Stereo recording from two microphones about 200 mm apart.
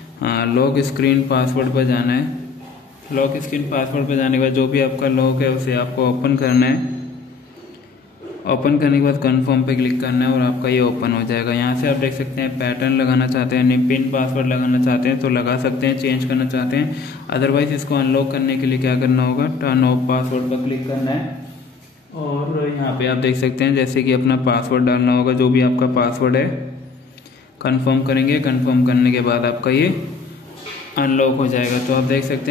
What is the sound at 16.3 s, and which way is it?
A man's voice, 55° left (ahead or behind).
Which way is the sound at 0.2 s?
50° left (ahead or behind).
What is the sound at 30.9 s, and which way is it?
A man's voice, 40° left (ahead or behind).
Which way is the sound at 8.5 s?
50° left (ahead or behind).